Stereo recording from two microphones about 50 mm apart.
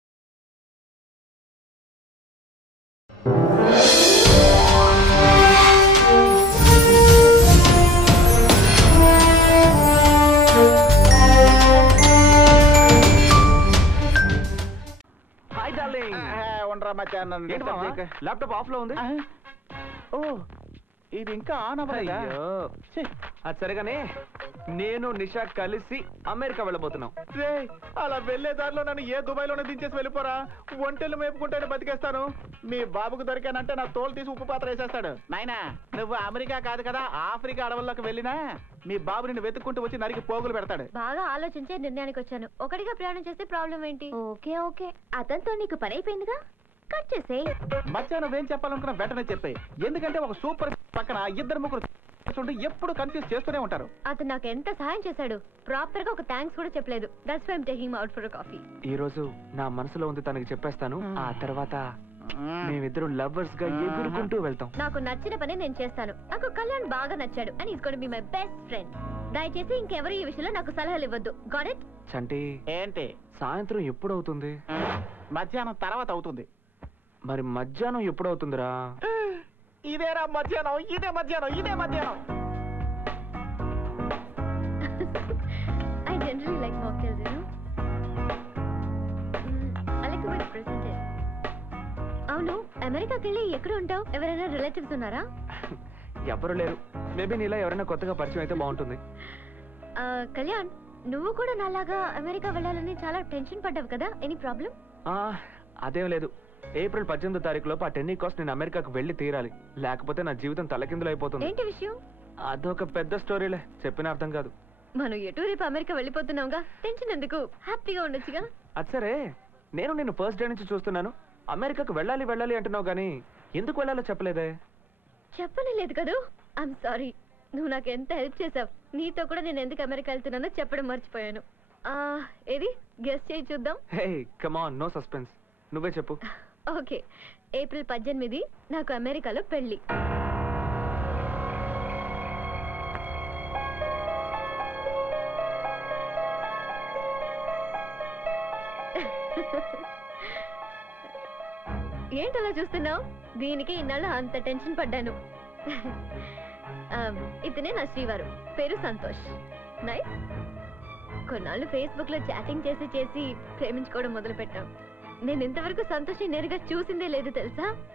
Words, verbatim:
Laptop of లో ఉంది. ఓ ఇది ఇంకా ఆన్ అవ్వలేదా? అది సరిగానే నేను నిషా కలిసి అమెరికా వెళ్ళబోతున్నాం. అలా వెళ్లే దారిలో నన్ను ఏ దుబాయ్ లోనే దించేసి వెళ్ళిపోరా. ఒంటెలు మేపుకుంటే బతికేస్తాను. మీ బాబుకు దొరికానంటే నా తోలు తీసి ఉప్పు పాత్ర వేసేస్తాడు. నాయనా నువ్వు అమెరికా కాదు కదా ఆఫ్రికా అడవుల్లోకి వెళ్ళినా మీ బాబు నిన్ను వెతుక్కుంటూ వచ్చి నరికి పోగులు పెడతాడు. బాగా ఆలోచించే నిర్ణయానికి వచ్చాను. ఒకటిగా ప్రయాణం చేస్తే ప్రాబ్లం ఏంటి? ఓకే ఓకే అతనితో నీకు పని అయిపోయిందిగా, కట్ చేసే. మధ్య నువ్వేం చెప్పాలనుకున్నా వెంటనే చెప్పే. ఎందుకంటే ఒక సూపర్ పక్కన ఇద్దరు ముగ్గురు ఎప్పుడు కన్ఫ్యూజ్ చేస్తూనే ఉంటారు. అతను నాకు ఎంత సహాయం చేశాడు, ప్రాపర్ గా ఒక థ్యాంక్స్ కూడా చెప్పలేదు. That's why I am taking out for a coffee. ఈ రోజు నా మనసులో ఉంది తనకి చెప్పేస్తాను. ఆ తర్వాత మేమిద్దరం లవర్స్ గా ఎగురుకుంటూ వెళ్తాం. నాకు నచ్చిన పని నేను చేస్తాను. నాకు కళ్యాణ్ బాగా నచ్చాడు and he's gonna be my best friend. దయచేసి ఇంకెవరు ఈ విషయంలో నాకు సలహాలు ఇవ్వద్దు. Got it? చంటి ఏంటి? సాయంత్రం ఎప్పుడు అవుతుంది? మధ్యాహ్నం తర్వాత అవుతుంది. మరి మధ్యాహ్నం ఎప్పుడు అవుతుందిరా? ఇదేరా మధ్యాహ్నం, ఇదే మధ్యాహ్నం, ఇదే మధ్యాహ్నం. I generally like mocktails, you know. Mm, I like the way it's presented. అవును, అమెరికాకి వెళ్ళి ఎక్కడ ఉంటావు? ఎవరైనా రిలేటివ్స్ ఉన్నారా? ఎవరు లేరు. మేబీ నీలా ఎవరైనా కొత్తగా పరిచయం అయితే బాగుంటుంది. కళ్యాణ్, నువ్వు కూడా నాలాగా అమెరికా వెళ్ళాలని చాలా టెన్షన్ పడ్డావు కదా, ఎనీ ప్రాబ్లం? అదేం లేదు. ఏప్రిల్ పద్దెనిమిదో తారీఖు లోపు ఆ టెన్నీ కాస్ట్ నేను అమెరికాకు వెళ్ళి తీరాలి. లేకపోతే నా జీవితం తలకిందులు అయిపోతుంది. ఏంటి విషయం? అదొక పెద్ద స్టోరీలే, చెప్పిన అర్థం కాదు. మనం ఎటు రేపు అమెరికా వెళ్ళిపోతున్నావుగా, టెన్షన్ ఎందుకు, హ్యాపీగా ఉండొచ్చుగా. అది సరే, నేను నిన్ను ఫస్ట్ డే నుంచి చూస్తున్నాను. అమెరికాకు వెళ్ళాలి వెళ్ళాలి అంటున్నావు కానీ ఎందుకు వెళ్ళాలో చెప్పలేదే? చెప్పలేదు కదా. I'm sorry. నువ్వు నాకు ఎంత హెల్ప్ చేసావు. నీతో కూడా నేను ఎందుకు అమెరికా వెళ్తున్నానో చెప్పడం మర్చిపోయాను. ఏది గెస్ చేయి చూద్దాం. Hey come on, no suspense, నువ్వే చెప్పు. ఓకే, ఏప్రిల్ పద్దెనిమిది నాకు అమెరికాలో పెళ్లి. ఏంటలా చూస్తున్నావు? దీనికి ఇన్నాళ్ళు అంత టెన్షన్ పడ్డాను. ఇతనే నా శ్రీవారు, పేరు సంతోష్. నైస్. కొన్నాళ్ళు ఫేస్బుక్ లో చాటింగ్ చేసి చేసి ప్రేమించుకోవడం మొదలు పెట్టాం. నేను ఇంతవరకు సంతోష్ నేరుగా చూసిందే లేదు తెలుసా.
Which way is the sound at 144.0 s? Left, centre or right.
Right.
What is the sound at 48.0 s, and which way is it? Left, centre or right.
Speech, right.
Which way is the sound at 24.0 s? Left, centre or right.
Right.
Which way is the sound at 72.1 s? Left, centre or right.
Right.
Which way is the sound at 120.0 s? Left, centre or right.
Right.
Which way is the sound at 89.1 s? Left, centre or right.
Right.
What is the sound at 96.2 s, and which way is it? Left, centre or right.
Speech, right.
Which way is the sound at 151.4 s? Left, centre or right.
Right.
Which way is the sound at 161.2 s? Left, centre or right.
Right.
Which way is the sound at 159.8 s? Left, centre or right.
Right.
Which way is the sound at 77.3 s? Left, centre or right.
Right.